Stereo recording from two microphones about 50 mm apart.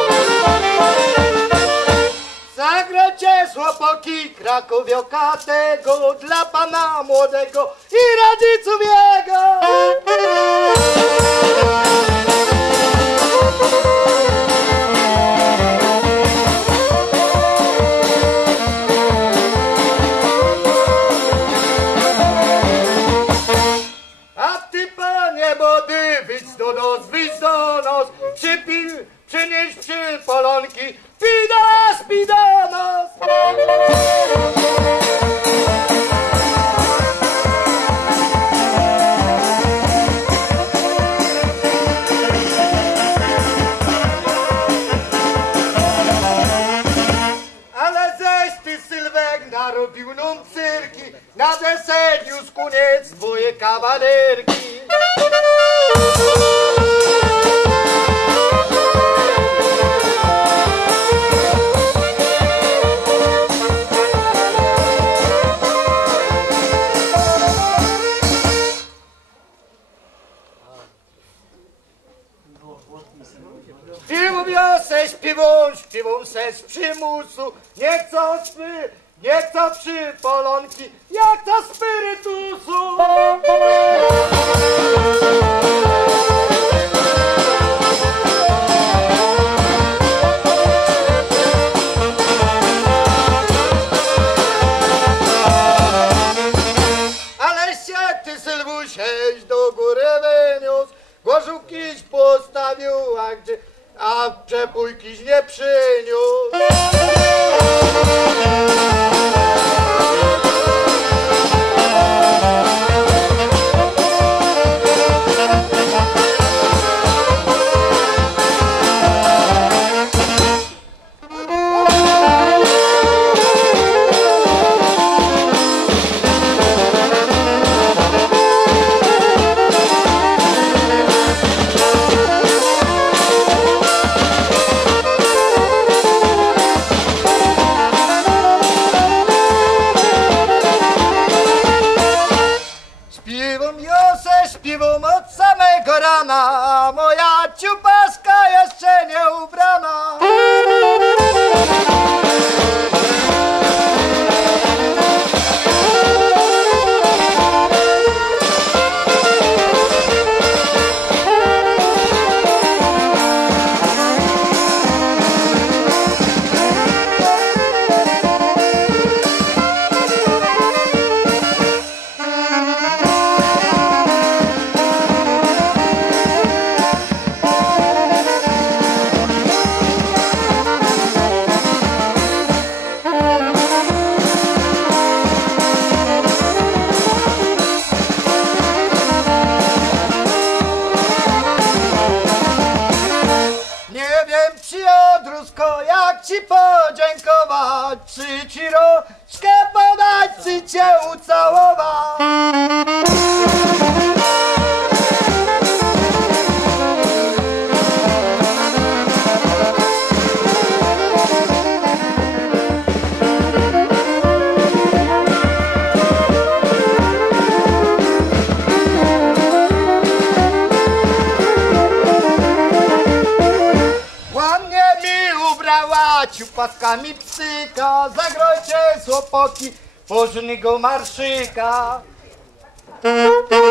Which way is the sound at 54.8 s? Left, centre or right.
Left.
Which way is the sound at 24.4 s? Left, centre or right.
Left.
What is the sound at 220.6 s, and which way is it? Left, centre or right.
Music, left.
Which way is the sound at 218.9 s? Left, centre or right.
Left.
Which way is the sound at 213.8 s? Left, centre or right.
Right.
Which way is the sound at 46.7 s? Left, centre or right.
Left.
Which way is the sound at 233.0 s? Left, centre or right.
Centre.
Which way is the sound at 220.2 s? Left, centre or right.
Left.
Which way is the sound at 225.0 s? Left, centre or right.
Centre.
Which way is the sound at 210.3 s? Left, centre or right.
Right.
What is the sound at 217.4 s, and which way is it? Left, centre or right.
Music, right.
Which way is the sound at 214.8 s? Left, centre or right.
Right.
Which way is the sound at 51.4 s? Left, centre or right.
Left.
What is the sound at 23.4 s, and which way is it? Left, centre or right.
Music, left.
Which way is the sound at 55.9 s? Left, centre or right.
Centre.